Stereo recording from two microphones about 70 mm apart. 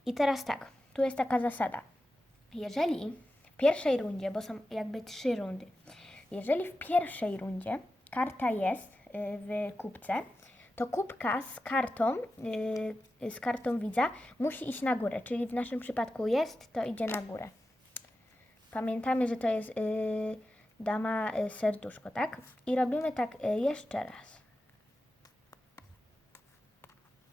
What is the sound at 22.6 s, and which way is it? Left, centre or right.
A woman's voice, centre.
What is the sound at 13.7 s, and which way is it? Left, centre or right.
A woman's voice, centre.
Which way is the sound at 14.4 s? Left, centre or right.
Left.